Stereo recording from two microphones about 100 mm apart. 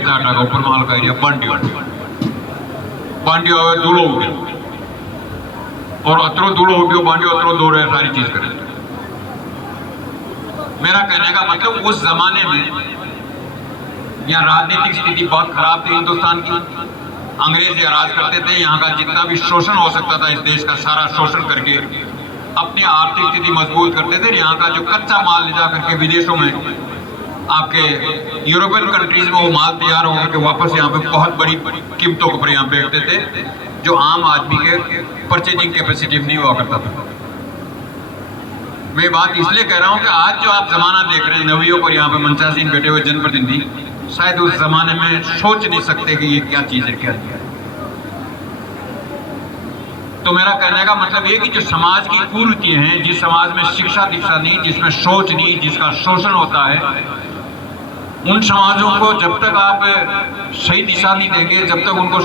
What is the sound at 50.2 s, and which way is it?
A man's voice, 55° right (ahead or behind).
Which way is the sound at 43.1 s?
45° right (ahead or behind).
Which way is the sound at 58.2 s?
60° right (ahead or behind).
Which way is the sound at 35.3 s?
65° right (ahead or behind).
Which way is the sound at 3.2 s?
60° right (ahead or behind).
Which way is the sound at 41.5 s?
60° right (ahead or behind).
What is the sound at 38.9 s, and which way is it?
A man's voice, 60° right (ahead or behind).